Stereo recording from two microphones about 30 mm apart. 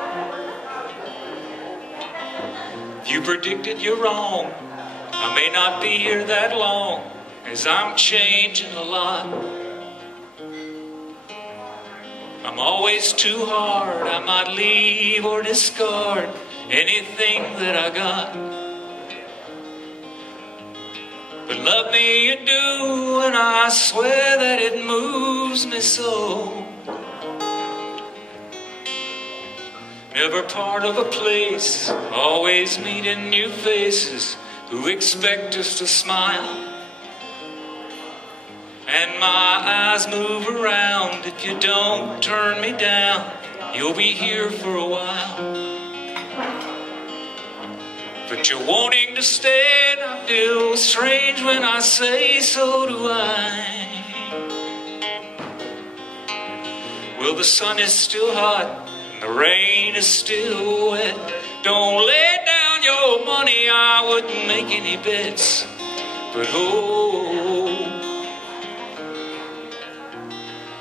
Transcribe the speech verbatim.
If you predicted you're wrong, I may not be here that long, as I'm changing a lot. I'm always too hard, I might leave or discard anything that I got. But love me you do, and I swear that it moves me so. Never part of a place, always meeting new faces who expect us to smile. And my eyes move around, if you don't turn me down, you'll be here for a while. But you're wanting to stay, and I feel strange when I say so do I. Well, the sun is still hot, and the rain is still wet. Don't lay down your money, I wouldn't make any bets. But oh,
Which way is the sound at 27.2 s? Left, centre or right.
Left.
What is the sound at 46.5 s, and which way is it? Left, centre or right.
Music, left.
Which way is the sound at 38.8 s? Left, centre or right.
Left.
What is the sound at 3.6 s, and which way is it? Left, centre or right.
A man's voice, left.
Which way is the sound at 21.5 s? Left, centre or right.
Left.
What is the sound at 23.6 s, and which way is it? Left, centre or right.
Music, left.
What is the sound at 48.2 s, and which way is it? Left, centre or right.
Music, left.